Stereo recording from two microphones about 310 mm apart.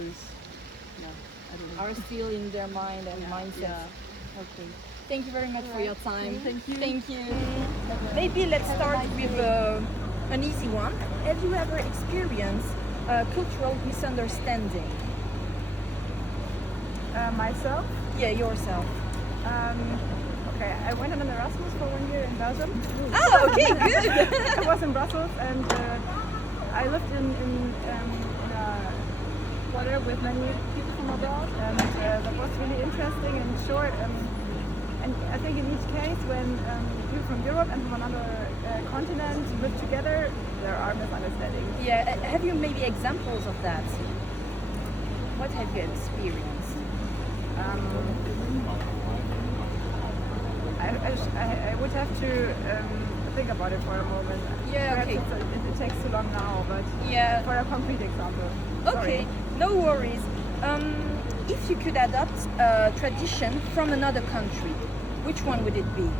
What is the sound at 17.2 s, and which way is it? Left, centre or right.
Speech, centre.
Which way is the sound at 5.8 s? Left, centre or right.
Centre.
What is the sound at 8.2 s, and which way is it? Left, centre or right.
Speech, centre.